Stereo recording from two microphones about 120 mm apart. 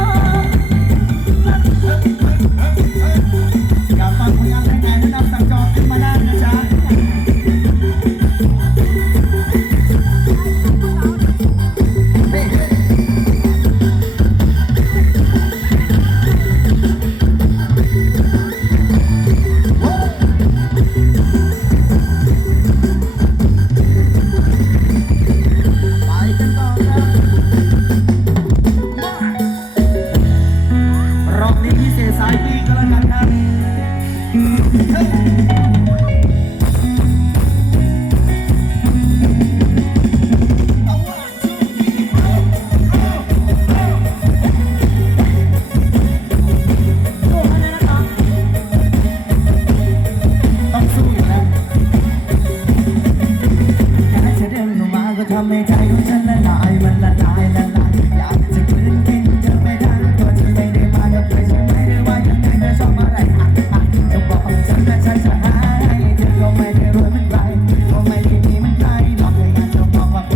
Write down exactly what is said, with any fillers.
อยากฟังผลงานเพลงไหนแนะนำสั่งจองขึ้นมาได้นะจ๊ะทำให้ใจของฉันละลายมันละลายละลายอยากจะกลืนกินเธอไม่ทันตัวฉันไม่ได้มากับใครฉันไม่ได้ว่ายังไงเธอชอบอะไรอ่ะอ่ะจะบอกฉันแต่ฉันจะหาให้เธอก็ไม่ได้รวยเหมือนใครก็ไม่ได้มีเหมือนใครหรอกเลยอยากจะบอกว่า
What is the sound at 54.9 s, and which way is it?
Music, 55° left (ahead or behind).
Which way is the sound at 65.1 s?
45° left (ahead or behind).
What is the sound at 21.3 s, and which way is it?
Music, 25° left (ahead or behind).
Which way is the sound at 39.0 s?
90° left.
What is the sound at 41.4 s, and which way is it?
Music, 75° left (ahead or behind).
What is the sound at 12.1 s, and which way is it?
Music, 40° left (ahead or behind).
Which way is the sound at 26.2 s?
45° left (ahead or behind).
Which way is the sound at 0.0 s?
55° left (ahead or behind).